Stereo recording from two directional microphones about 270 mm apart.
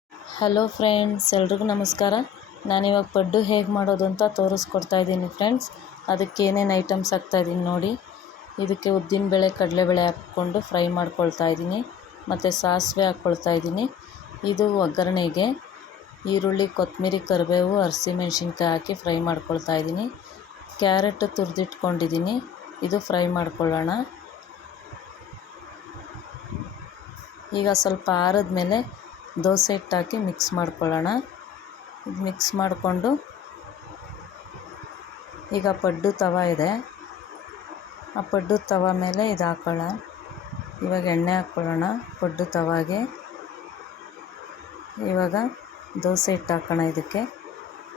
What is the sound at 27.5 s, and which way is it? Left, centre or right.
A woman's voice, centre.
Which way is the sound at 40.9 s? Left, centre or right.
Centre.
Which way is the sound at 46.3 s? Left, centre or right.
Centre.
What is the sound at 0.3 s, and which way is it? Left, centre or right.
Speech, centre.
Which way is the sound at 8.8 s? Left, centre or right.
Centre.